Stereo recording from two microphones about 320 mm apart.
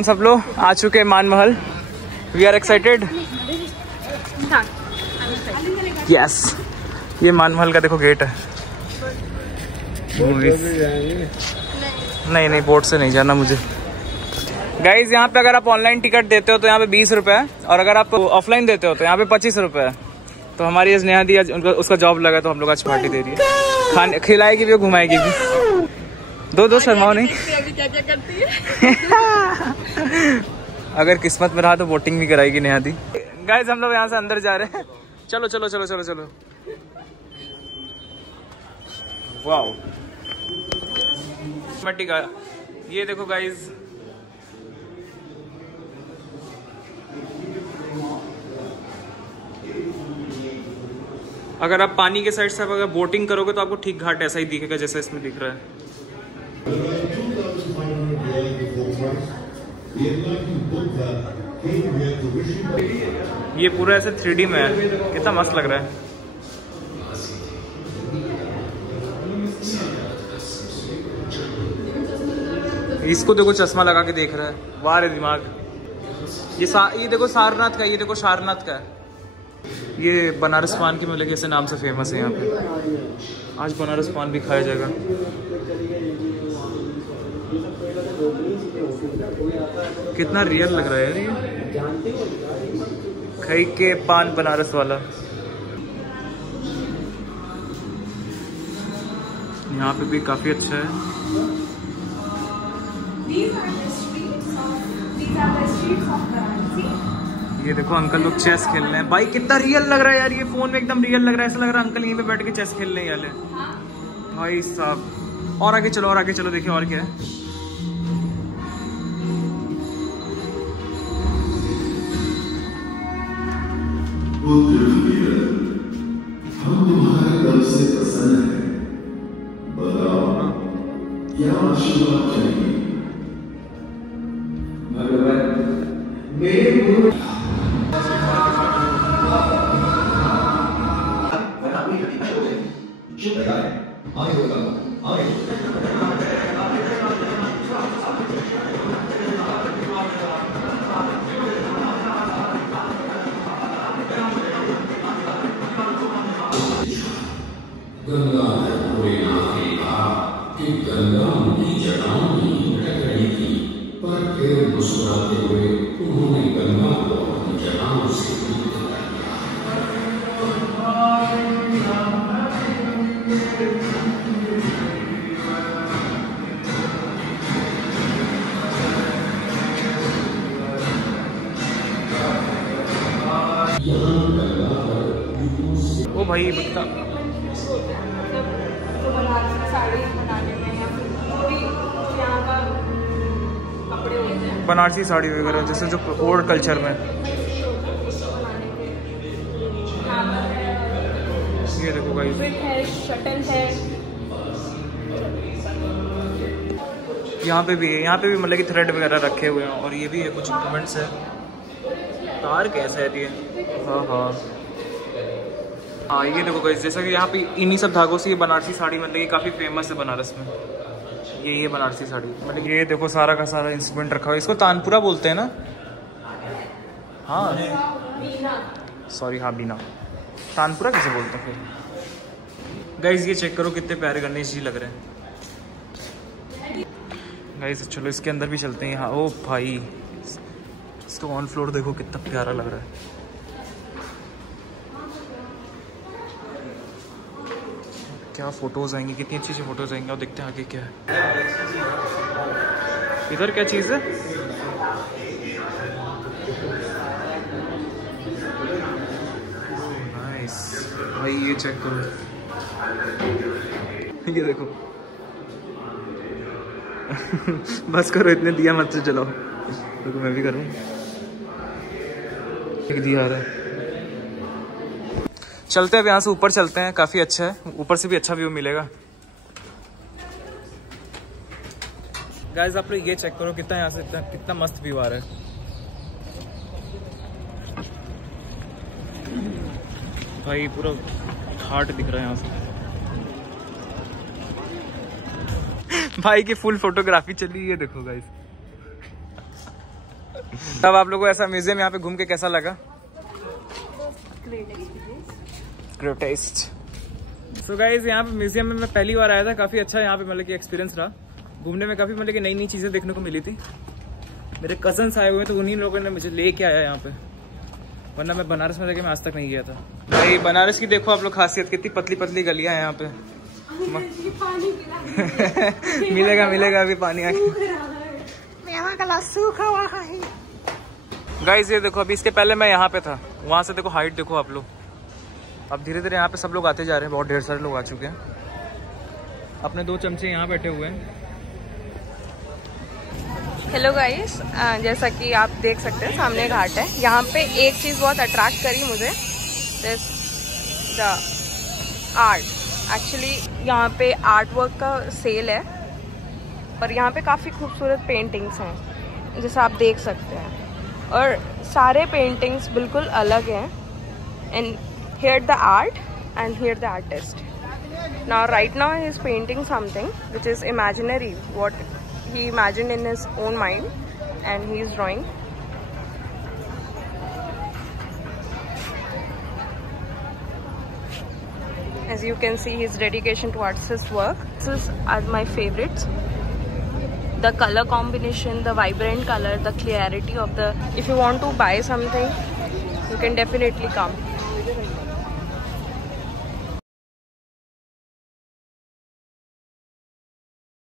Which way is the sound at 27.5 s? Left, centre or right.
Left.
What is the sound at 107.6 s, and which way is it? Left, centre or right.
A man's voice, centre.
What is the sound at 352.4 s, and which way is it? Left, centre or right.
Vehicle, centre.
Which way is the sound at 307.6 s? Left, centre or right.
Centre.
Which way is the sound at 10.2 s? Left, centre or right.
Left.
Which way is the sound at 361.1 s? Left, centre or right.
Centre.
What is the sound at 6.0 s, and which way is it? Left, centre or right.
Speech, centre.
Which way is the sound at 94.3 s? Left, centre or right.
Centre.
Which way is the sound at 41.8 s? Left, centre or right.
Centre.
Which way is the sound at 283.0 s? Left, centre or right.
Centre.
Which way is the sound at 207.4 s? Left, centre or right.
Centre.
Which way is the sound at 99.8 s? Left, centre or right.
Centre.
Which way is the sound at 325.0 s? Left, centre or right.
Centre.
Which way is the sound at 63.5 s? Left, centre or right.
Centre.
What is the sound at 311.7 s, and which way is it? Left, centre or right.
A man's voice, left.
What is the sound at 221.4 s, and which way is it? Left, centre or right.
A man's voice, centre.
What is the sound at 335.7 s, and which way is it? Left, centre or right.
Speech, centre.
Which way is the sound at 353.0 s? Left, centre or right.
Centre.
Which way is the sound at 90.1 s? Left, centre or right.
Centre.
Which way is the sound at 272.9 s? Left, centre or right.
Centre.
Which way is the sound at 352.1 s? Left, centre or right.
Centre.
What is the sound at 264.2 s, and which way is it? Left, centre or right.
A man's voice, centre.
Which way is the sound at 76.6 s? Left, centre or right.
Centre.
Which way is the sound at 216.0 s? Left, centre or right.
Centre.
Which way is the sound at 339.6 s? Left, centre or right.
Centre.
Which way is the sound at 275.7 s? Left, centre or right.
Centre.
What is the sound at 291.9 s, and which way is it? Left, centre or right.
Speech, centre.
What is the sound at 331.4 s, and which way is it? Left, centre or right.
Speech, centre.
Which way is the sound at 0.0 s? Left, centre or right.
Centre.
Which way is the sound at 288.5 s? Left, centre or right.
Centre.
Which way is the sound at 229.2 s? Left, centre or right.
Centre.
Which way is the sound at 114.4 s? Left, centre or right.
Centre.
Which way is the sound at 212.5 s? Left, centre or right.
Centre.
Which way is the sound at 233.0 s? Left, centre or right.
Centre.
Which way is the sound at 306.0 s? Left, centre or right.
Centre.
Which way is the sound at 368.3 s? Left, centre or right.
Centre.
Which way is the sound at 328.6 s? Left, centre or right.
Centre.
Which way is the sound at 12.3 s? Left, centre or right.
Centre.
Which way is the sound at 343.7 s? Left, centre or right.
Centre.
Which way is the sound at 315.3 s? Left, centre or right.
Left.